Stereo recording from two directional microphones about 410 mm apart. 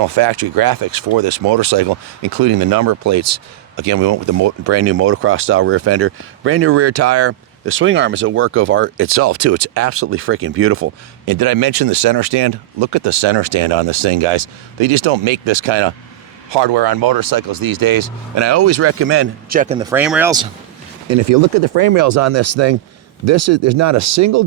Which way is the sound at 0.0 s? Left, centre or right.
Right.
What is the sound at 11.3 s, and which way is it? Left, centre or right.
Speech, right.